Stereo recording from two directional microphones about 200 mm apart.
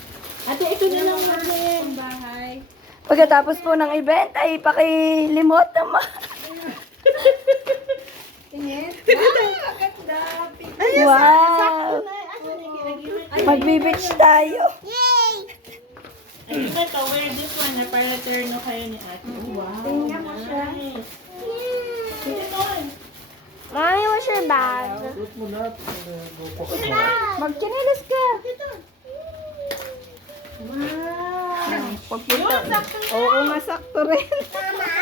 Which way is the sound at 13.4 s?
30° right (ahead or behind).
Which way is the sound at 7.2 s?
25° right (ahead or behind).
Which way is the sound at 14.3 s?
40° right (ahead or behind).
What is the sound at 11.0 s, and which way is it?
A child's voice, 35° right (ahead or behind).